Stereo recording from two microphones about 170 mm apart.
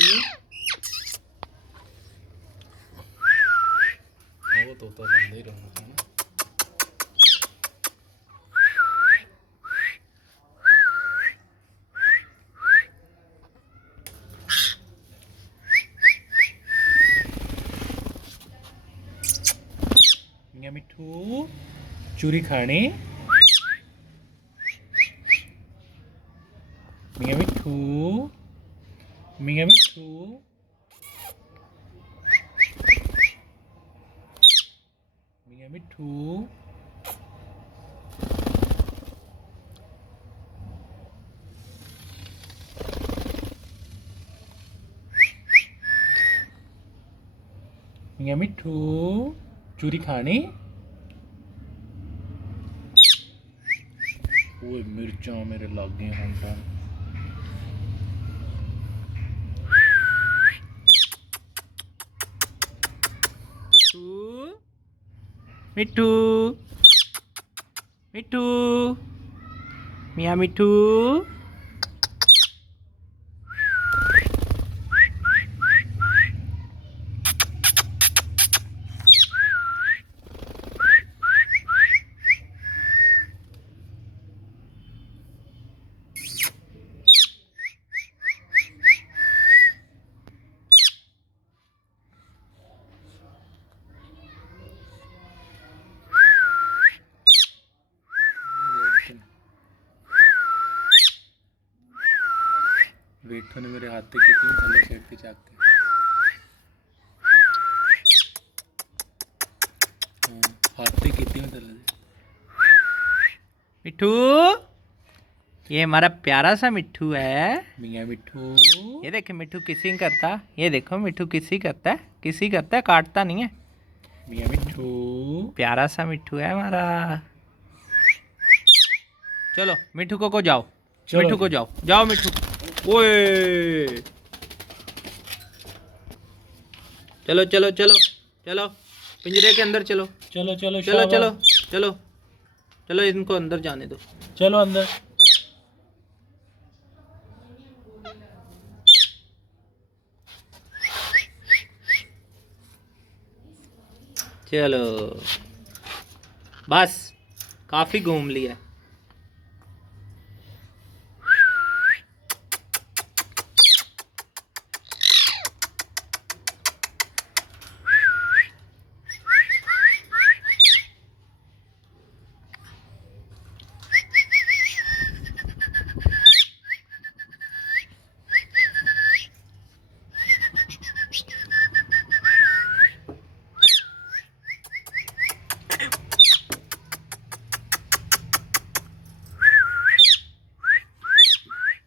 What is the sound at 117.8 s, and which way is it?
Speech, 65° right (ahead or behind).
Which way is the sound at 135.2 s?
45° right (ahead or behind).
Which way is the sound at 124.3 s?
60° right (ahead or behind).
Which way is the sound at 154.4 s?
Centre (ahead or behind).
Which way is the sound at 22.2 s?
55° right (ahead or behind).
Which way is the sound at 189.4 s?
15° right (ahead or behind).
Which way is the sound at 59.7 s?
10° right (ahead or behind).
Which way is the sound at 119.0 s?
10° right (ahead or behind).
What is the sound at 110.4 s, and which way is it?
Beatboxing, 20° right (ahead or behind).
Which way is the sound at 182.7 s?
20° left (ahead or behind).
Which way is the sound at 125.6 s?
5° right (ahead or behind).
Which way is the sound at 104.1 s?
15° right (ahead or behind).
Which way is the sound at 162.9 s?
5° right (ahead or behind).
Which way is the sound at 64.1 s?
10° right (ahead or behind).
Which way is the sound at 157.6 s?
Centre (ahead or behind).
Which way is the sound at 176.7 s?
55° left (ahead or behind).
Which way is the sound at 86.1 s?
65° right (ahead or behind).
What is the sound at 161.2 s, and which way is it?
Whistling, 5° right (ahead or behind).